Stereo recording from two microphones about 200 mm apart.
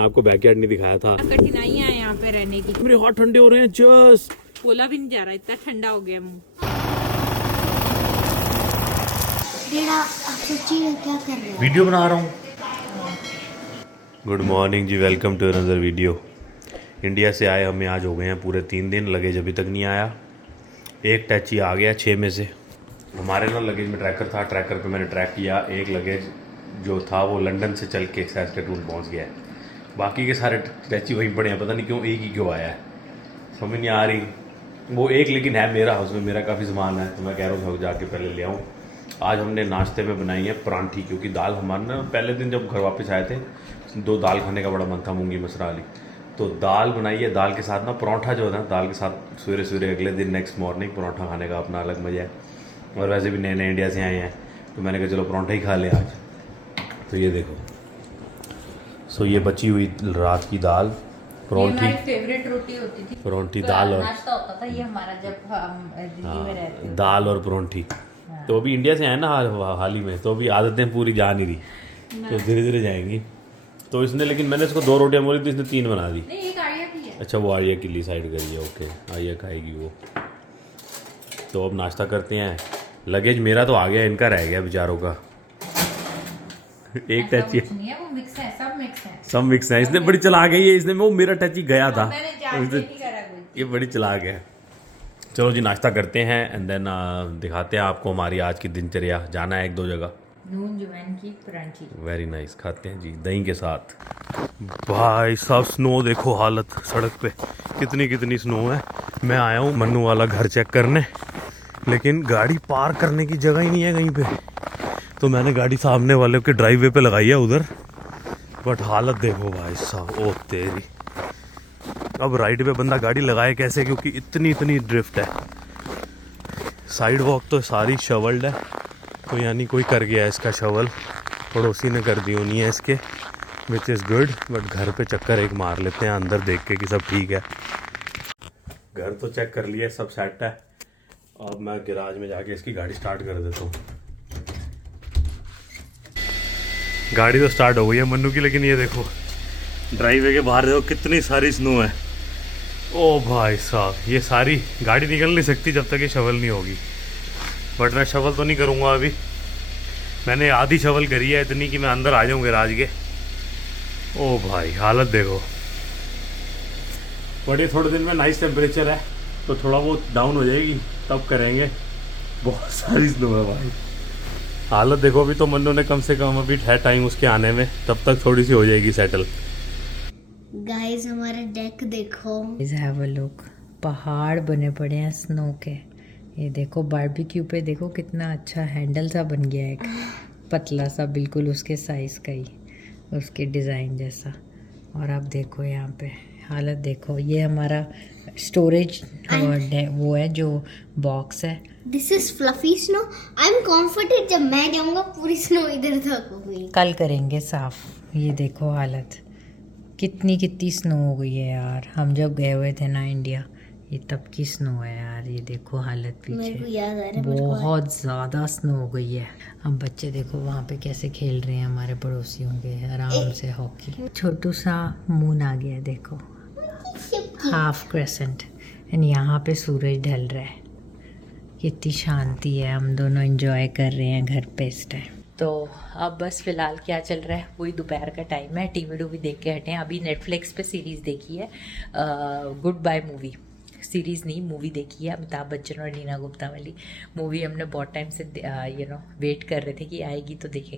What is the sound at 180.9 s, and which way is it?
A woman's voice, 15° right (ahead or behind).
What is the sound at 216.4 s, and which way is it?
Music, 25° right (ahead or behind).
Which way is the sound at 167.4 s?
25° right (ahead or behind).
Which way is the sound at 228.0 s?
Centre (ahead or behind).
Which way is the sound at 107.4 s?
25° right (ahead or behind).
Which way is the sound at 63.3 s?
25° right (ahead or behind).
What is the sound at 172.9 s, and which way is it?
Speech, 20° right (ahead or behind).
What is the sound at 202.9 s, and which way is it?
A child's voice, 30° right (ahead or behind).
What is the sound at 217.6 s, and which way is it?
A woman's voice, centre (ahead or behind).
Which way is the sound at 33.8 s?
10° right (ahead or behind).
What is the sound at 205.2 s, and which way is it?
A woman's voice, 15° right (ahead or behind).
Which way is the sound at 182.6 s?
10° right (ahead or behind).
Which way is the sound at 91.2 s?
10° right (ahead or behind).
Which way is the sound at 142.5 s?
15° right (ahead or behind).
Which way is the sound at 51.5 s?
5° right (ahead or behind).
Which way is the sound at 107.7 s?
5° right (ahead or behind).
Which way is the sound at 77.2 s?
20° right (ahead or behind).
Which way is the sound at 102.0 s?
5° right (ahead or behind).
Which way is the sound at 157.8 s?
5° right (ahead or behind).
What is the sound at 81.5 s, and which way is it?
Speech, 30° right (ahead or behind).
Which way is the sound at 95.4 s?
20° right (ahead or behind).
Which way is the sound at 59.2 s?
25° right (ahead or behind).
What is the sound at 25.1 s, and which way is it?
Speech, 5° right (ahead or behind).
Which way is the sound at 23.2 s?
5° right (ahead or behind).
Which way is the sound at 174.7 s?
20° right (ahead or behind).